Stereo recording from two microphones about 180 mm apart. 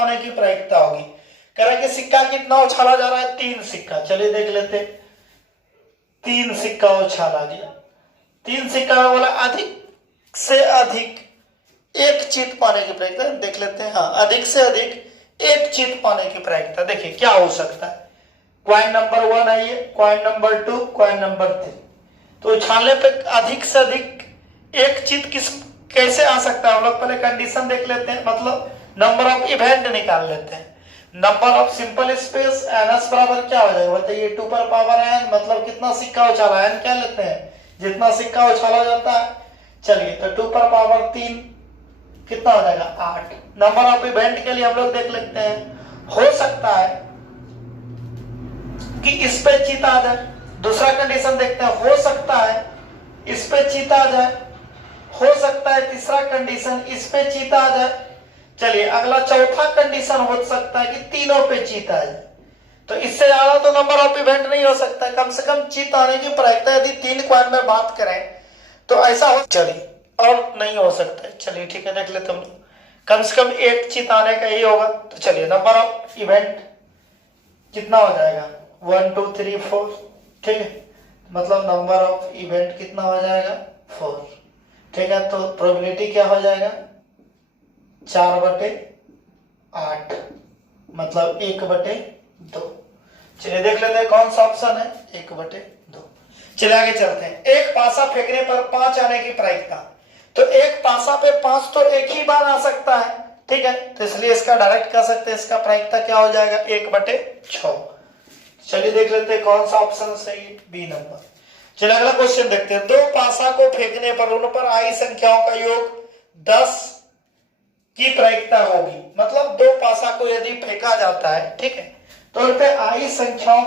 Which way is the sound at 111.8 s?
30° left (ahead or behind).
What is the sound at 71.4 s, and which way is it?
Speech, 5° right (ahead or behind).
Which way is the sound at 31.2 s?
5° right (ahead or behind).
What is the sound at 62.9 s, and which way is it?
Speech, 5° right (ahead or behind).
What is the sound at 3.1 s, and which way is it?
Speech, centre (ahead or behind).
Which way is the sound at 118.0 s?
45° left (ahead or behind).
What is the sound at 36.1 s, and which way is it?
Speech, 10° right (ahead or behind).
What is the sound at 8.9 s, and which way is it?
A man's voice, 10° right (ahead or behind).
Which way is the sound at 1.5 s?
40° left (ahead or behind).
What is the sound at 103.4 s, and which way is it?
Speech, 20° left (ahead or behind).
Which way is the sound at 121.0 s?
10° left (ahead or behind).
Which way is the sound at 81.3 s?
15° right (ahead or behind).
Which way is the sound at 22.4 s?
5° right (ahead or behind).